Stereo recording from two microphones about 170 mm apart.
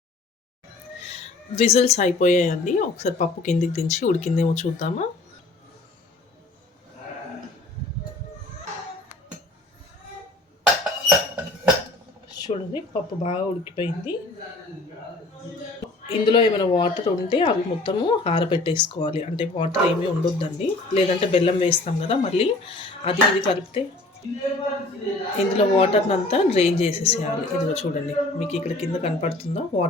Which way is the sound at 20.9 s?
35° left (ahead or behind).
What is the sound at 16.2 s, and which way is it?
A woman's voice, 30° left (ahead or behind).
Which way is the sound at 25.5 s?
35° left (ahead or behind).